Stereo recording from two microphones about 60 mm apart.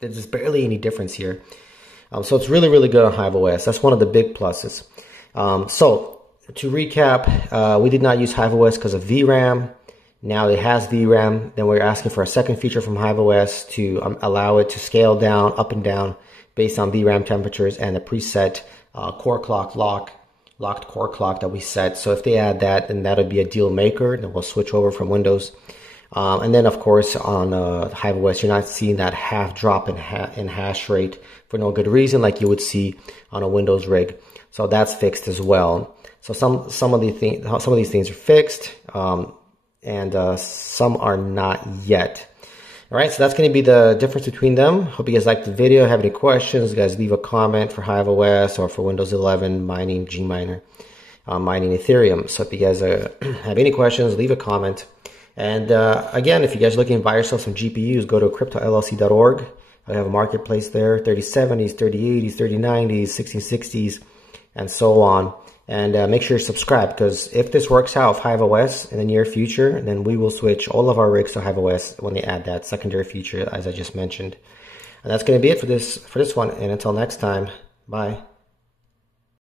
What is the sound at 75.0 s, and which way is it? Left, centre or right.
Speech, left.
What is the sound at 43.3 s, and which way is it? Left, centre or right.
Speech, centre.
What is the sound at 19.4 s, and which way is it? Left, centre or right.
Speech, centre.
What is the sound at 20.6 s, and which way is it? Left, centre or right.
Speech, centre.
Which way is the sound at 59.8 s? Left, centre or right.
Left.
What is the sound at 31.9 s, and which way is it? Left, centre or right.
Speech, centre.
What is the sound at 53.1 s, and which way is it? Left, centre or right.
Speech, centre.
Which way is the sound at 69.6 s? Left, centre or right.
Left.